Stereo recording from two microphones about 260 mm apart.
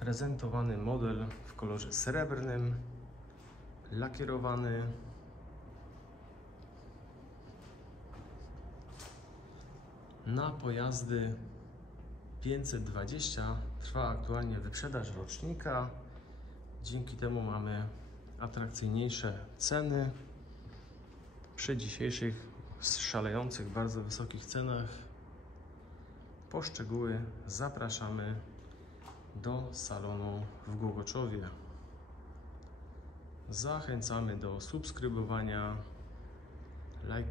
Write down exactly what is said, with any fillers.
Prezentowany model w kolorze srebrnym, lakierowany. Na pojazdy pięćset dwadzieścia trwa aktualnie wyprzedaż rocznika. Dzięki temu mamy atrakcyjniejsze ceny. Przy dzisiejszych szalejących, bardzo wysokich cenach po szczegóły zapraszamy do salonu w Głogoczowie. Zachęcamy do subskrybowania, lajkowania.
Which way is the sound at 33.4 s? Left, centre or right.
Centre.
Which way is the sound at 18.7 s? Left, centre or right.
Centre.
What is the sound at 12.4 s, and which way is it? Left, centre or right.
A man's voice, centre.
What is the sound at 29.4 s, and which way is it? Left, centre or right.
Speech, centre.